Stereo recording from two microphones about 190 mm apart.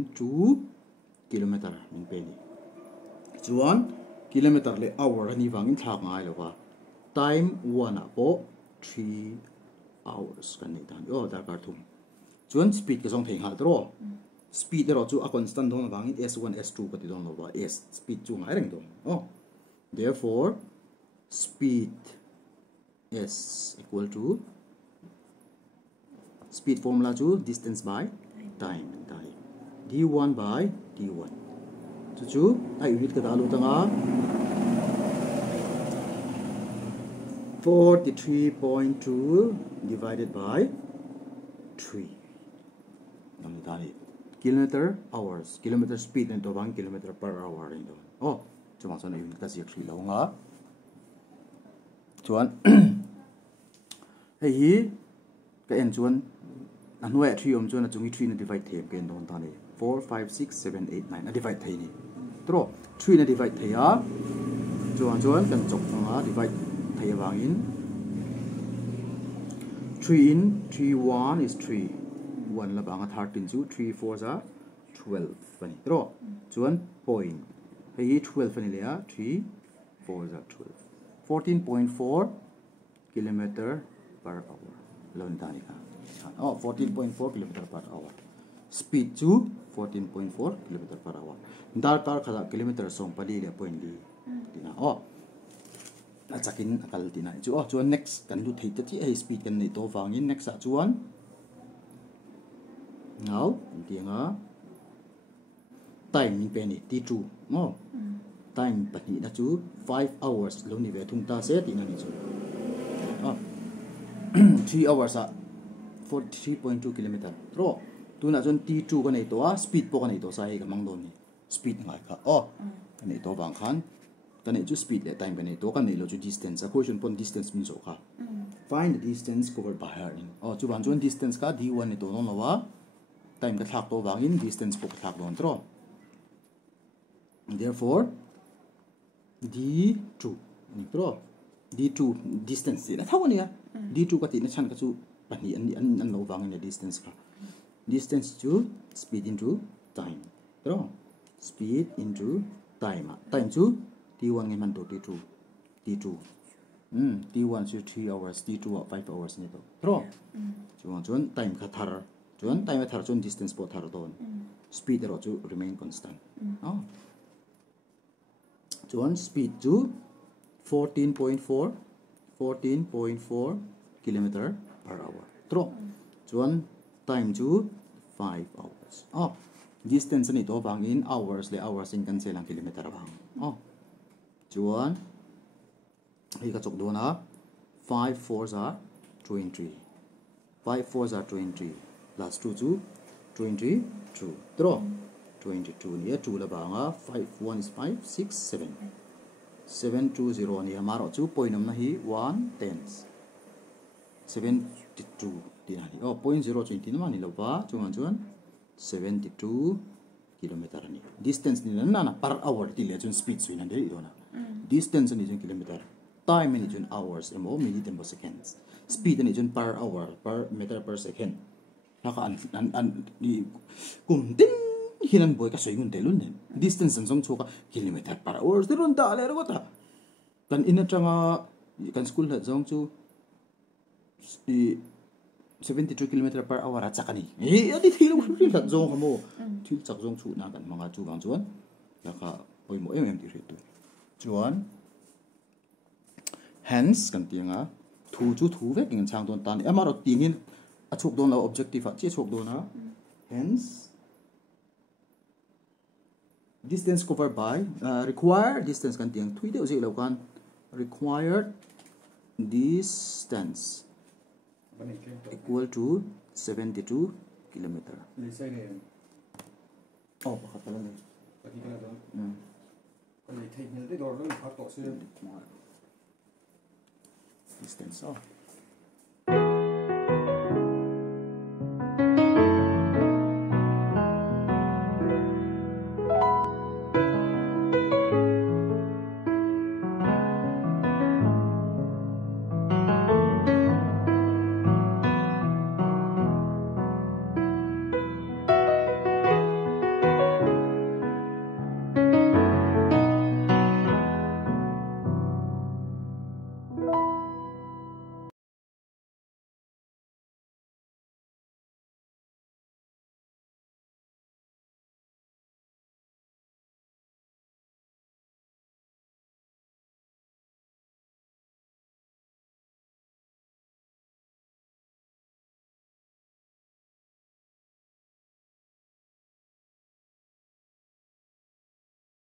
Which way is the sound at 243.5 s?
45° left (ahead or behind).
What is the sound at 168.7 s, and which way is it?
Speech, 20° left (ahead or behind).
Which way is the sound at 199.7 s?
20° left (ahead or behind).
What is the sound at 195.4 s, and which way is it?
Speech, 20° left (ahead or behind).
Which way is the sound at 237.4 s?
25° left (ahead or behind).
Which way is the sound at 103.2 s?
20° left (ahead or behind).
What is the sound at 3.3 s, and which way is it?
Speech, 30° left (ahead or behind).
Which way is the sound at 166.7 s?
20° left (ahead or behind).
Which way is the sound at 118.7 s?
20° left (ahead or behind).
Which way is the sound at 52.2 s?
30° left (ahead or behind).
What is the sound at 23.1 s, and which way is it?
Speech, 20° left (ahead or behind).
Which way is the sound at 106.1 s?
20° left (ahead or behind).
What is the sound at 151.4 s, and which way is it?
Speech, 20° left (ahead or behind).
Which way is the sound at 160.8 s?
20° left (ahead or behind).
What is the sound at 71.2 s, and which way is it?
Speech, 10° left (ahead or behind).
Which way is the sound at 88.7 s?
25° left (ahead or behind).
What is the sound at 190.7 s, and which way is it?
Speech, 20° left (ahead or behind).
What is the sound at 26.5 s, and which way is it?
Speech, 20° left (ahead or behind).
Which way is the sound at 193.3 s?
20° left (ahead or behind).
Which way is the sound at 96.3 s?
25° left (ahead or behind).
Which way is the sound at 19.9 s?
25° left (ahead or behind).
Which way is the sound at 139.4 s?
20° left (ahead or behind).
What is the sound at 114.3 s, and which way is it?
Speech, 25° left (ahead or behind).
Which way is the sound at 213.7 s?
25° left (ahead or behind).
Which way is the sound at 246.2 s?
45° left (ahead or behind).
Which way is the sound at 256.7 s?
30° left (ahead or behind).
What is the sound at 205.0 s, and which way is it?
Speech, 25° left (ahead or behind).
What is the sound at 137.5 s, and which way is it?
Speech, 25° left (ahead or behind).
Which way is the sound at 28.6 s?
20° left (ahead or behind).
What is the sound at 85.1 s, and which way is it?
Speech, 15° left (ahead or behind).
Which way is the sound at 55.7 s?
10° left (ahead or behind).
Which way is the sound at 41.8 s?
10° left (ahead or behind).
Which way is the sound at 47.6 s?
15° left (ahead or behind).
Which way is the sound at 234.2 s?
25° left (ahead or behind).